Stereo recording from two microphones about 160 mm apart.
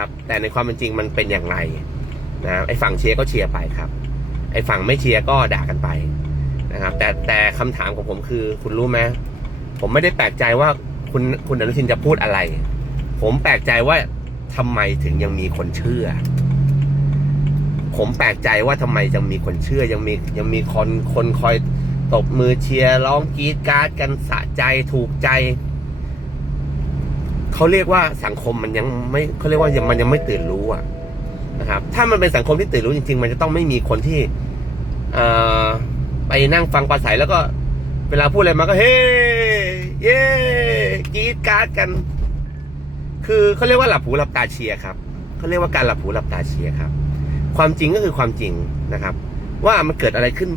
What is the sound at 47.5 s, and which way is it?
Speech, 20° right (ahead or behind).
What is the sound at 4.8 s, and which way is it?
Speech, 25° right (ahead or behind).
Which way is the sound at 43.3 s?
20° right (ahead or behind).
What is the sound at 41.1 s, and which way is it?
Speech, 20° right (ahead or behind).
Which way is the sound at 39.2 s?
20° right (ahead or behind).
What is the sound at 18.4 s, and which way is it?
Speech, 15° right (ahead or behind).